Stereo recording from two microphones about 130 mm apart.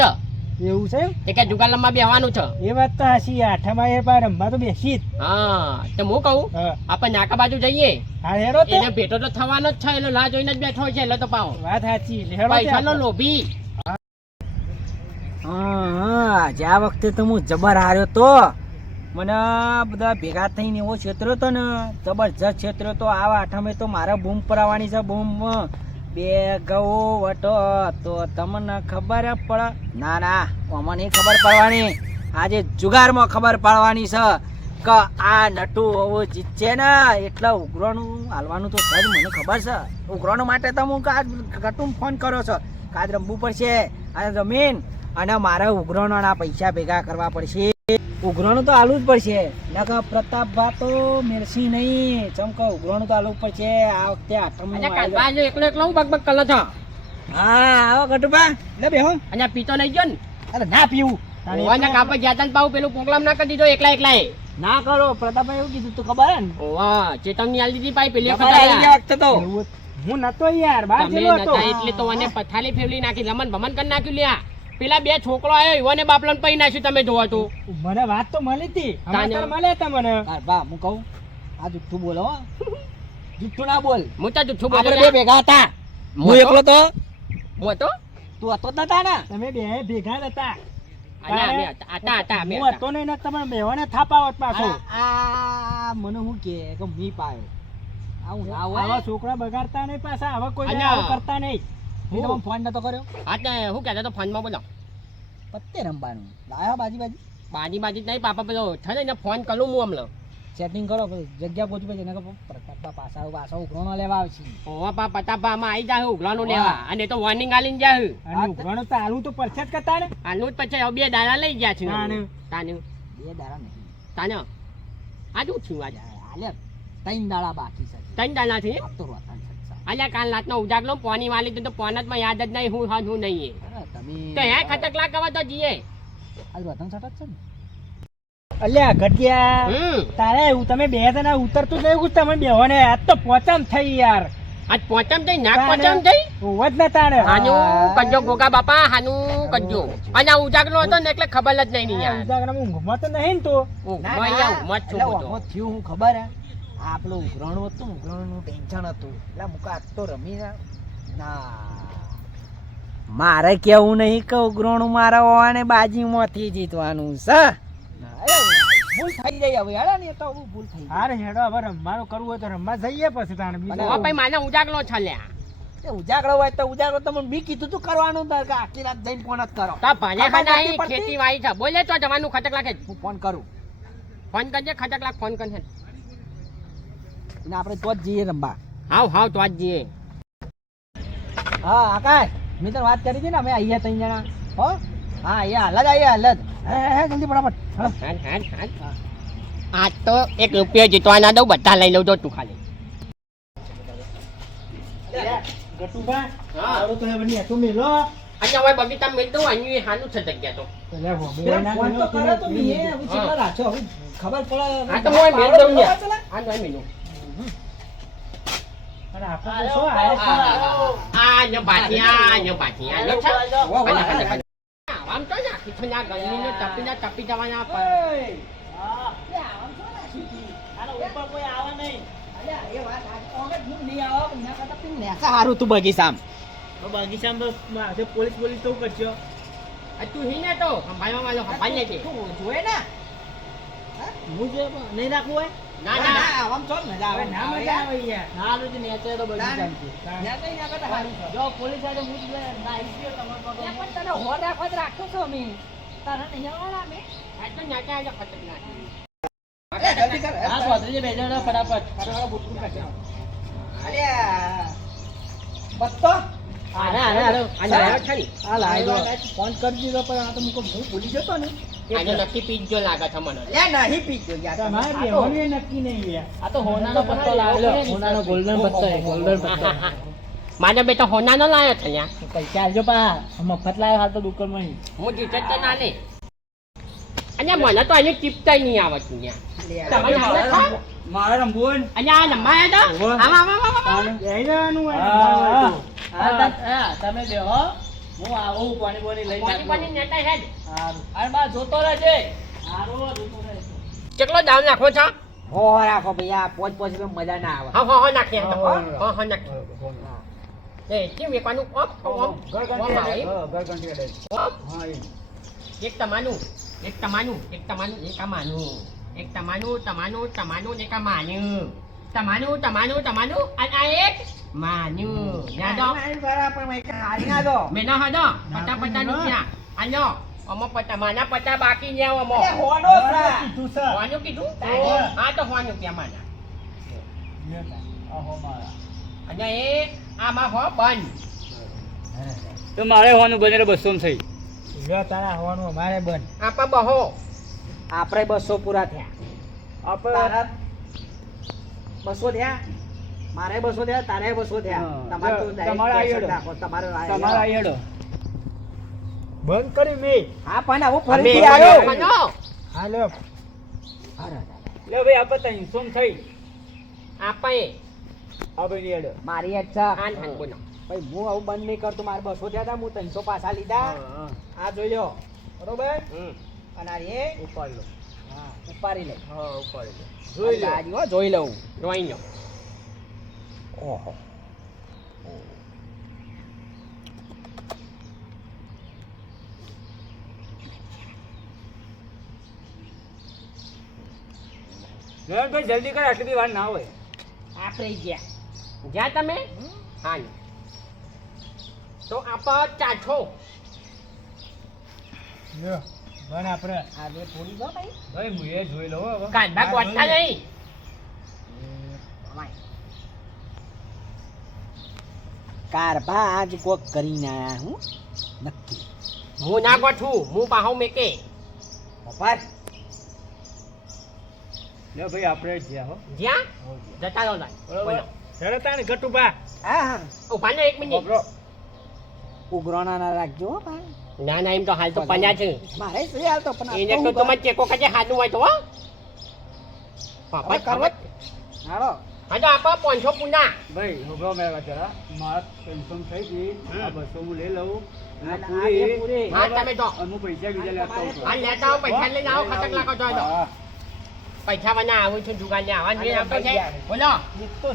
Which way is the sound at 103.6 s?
5° right (ahead or behind).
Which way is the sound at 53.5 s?
85° right.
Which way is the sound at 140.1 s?
5° left (ahead or behind).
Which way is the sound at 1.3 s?
80° right.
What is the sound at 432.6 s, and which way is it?
A man's voice, 40° right (ahead or behind).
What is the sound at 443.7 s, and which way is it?
Speech, 90° right.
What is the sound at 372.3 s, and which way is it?
Speech, 5° right (ahead or behind).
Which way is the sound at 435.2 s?
80° right.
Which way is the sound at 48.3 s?
60° right (ahead or behind).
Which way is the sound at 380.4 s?
55° right (ahead or behind).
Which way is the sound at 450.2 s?
90° right.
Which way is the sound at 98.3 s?
20° right (ahead or behind).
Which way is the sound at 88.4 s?
25° right (ahead or behind).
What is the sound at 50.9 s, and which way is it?
Speech, 80° right.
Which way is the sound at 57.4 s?
90° right.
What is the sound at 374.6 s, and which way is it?
Speech, 65° right (ahead or behind).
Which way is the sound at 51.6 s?
90° right.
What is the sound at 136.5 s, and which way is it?
Speech, 30° right (ahead or behind).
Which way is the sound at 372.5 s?
20° right (ahead or behind).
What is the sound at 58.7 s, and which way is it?
Speech, 65° right (ahead or behind).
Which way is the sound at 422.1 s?
10° left (ahead or behind).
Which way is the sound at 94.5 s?
35° right (ahead or behind).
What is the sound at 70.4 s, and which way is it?
Speech, 20° right (ahead or behind).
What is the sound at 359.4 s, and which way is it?
Speech, 45° right (ahead or behind).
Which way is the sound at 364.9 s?
80° right.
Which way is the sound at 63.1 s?
35° right (ahead or behind).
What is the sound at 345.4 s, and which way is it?
Speech, 35° right (ahead or behind).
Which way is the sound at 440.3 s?
25° right (ahead or behind).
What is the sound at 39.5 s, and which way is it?
Speech, 10° right (ahead or behind).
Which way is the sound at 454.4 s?
45° right (ahead or behind).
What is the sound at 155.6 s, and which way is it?
Speech, 30° right (ahead or behind).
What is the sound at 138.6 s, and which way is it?
Speech, centre (ahead or behind).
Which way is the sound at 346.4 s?
25° right (ahead or behind).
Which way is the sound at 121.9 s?
5° left (ahead or behind).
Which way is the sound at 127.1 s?
25° right (ahead or behind).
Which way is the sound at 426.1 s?
25° right (ahead or behind).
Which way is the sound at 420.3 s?
15° right (ahead or behind).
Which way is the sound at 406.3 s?
10° right (ahead or behind).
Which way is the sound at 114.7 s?
5° right (ahead or behind).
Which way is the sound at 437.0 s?
60° right (ahead or behind).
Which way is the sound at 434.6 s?
65° right (ahead or behind).